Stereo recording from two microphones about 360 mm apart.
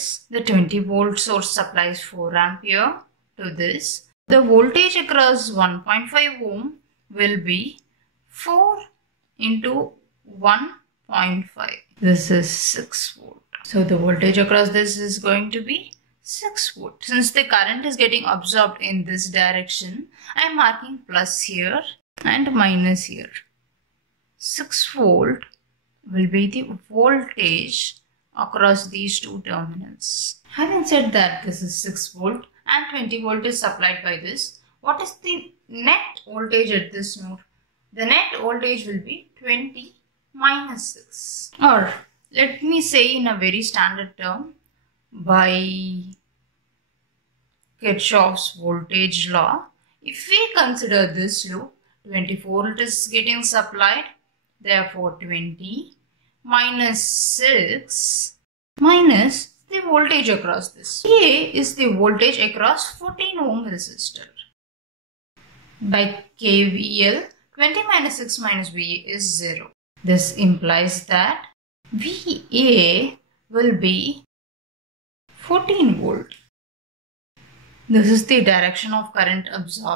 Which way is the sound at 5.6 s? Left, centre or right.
Centre.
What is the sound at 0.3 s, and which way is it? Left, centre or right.
Speech, centre.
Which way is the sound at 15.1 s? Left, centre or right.
Right.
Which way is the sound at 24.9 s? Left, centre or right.
Right.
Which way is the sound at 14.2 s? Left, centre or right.
Centre.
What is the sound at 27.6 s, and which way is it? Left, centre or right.
Speech, right.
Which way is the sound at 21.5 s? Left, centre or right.
Right.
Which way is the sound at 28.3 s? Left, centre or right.
Right.